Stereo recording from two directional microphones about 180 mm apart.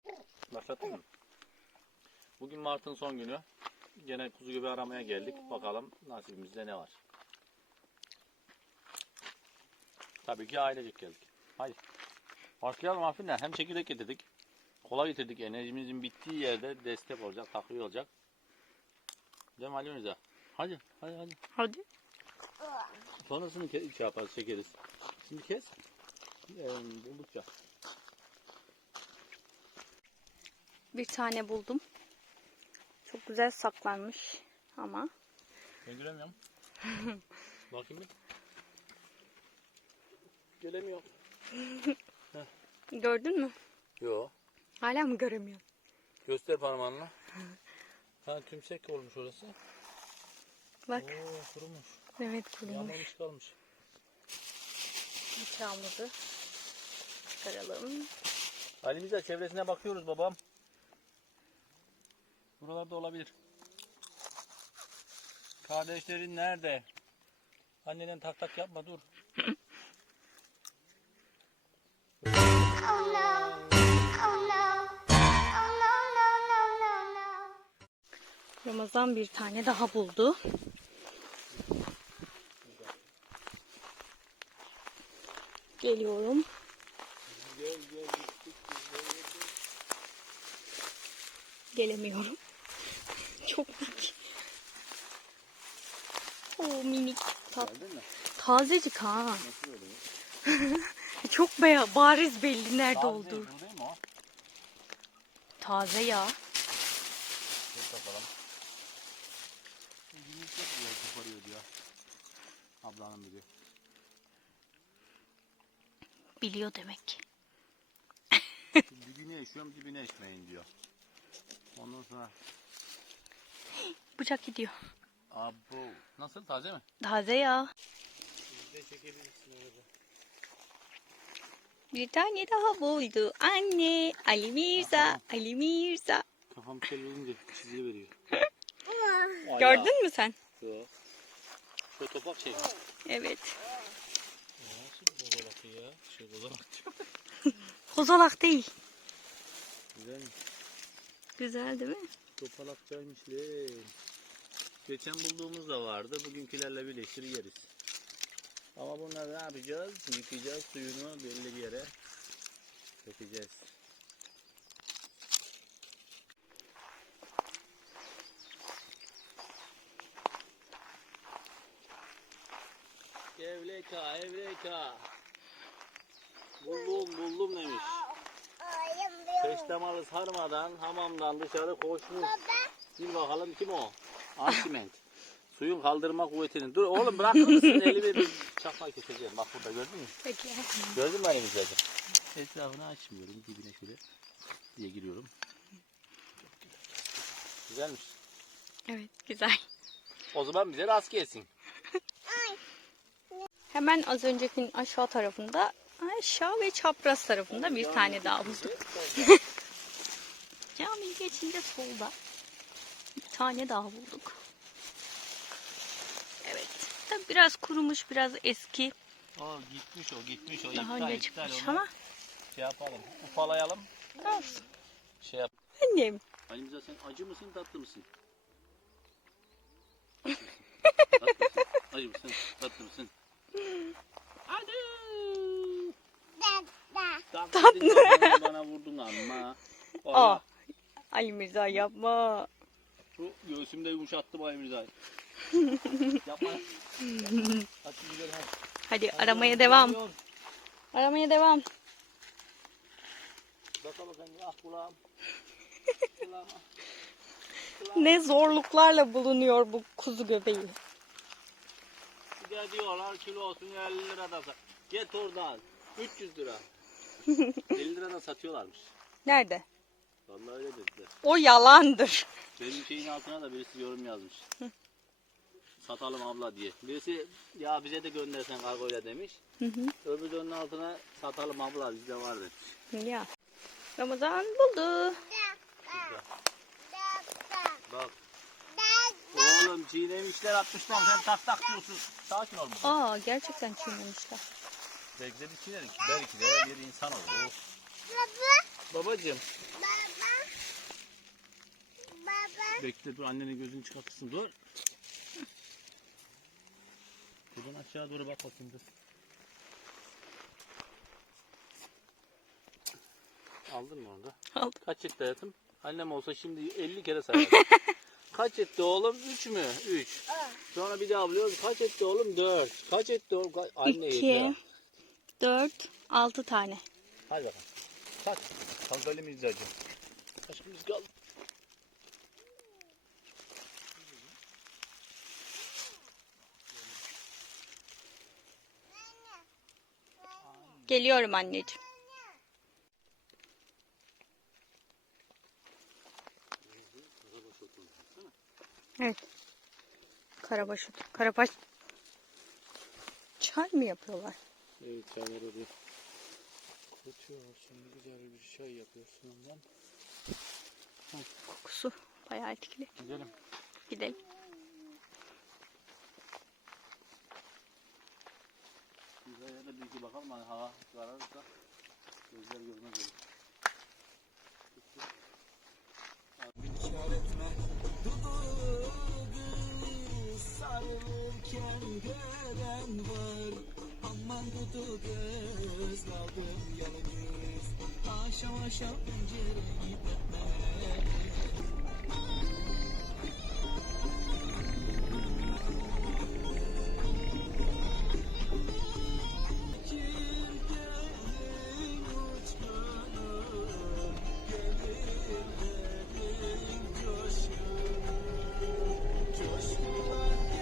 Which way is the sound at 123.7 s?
20° right (ahead or behind).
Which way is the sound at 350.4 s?
15° right (ahead or behind).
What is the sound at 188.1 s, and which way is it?
Speech, centre (ahead or behind).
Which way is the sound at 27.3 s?
30° left (ahead or behind).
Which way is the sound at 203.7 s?
5° left (ahead or behind).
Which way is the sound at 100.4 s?
15° right (ahead or behind).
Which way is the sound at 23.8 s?
40° left (ahead or behind).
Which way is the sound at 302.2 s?
55° left (ahead or behind).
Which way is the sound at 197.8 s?
25° right (ahead or behind).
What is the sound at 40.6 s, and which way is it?
Speech, 35° left (ahead or behind).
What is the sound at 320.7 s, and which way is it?
Speech, 5° left (ahead or behind).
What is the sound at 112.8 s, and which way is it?
Speech, 40° left (ahead or behind).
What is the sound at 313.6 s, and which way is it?
Speech, centre (ahead or behind).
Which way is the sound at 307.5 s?
50° left (ahead or behind).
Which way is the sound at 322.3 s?
35° left (ahead or behind).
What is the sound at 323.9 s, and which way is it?
Speech, 35° right (ahead or behind).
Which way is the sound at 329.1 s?
55° left (ahead or behind).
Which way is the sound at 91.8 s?
40° right (ahead or behind).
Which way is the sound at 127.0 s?
5° left (ahead or behind).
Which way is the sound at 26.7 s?
25° left (ahead or behind).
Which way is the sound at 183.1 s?
30° right (ahead or behind).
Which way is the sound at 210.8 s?
15° left (ahead or behind).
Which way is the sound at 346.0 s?
Centre (ahead or behind).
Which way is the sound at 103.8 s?
35° left (ahead or behind).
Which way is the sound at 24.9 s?
30° left (ahead or behind).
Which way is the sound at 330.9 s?
40° left (ahead or behind).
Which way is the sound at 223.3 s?
25° right (ahead or behind).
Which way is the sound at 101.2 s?
10° right (ahead or behind).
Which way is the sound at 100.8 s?
15° right (ahead or behind).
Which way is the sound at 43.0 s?
5° left (ahead or behind).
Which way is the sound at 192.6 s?
45° left (ahead or behind).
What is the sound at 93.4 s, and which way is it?
Speech, 40° right (ahead or behind).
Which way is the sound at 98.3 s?
25° right (ahead or behind).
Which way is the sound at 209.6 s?
20° left (ahead or behind).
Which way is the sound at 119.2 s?
20° left (ahead or behind).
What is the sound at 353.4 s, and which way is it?
Speech, 25° right (ahead or behind).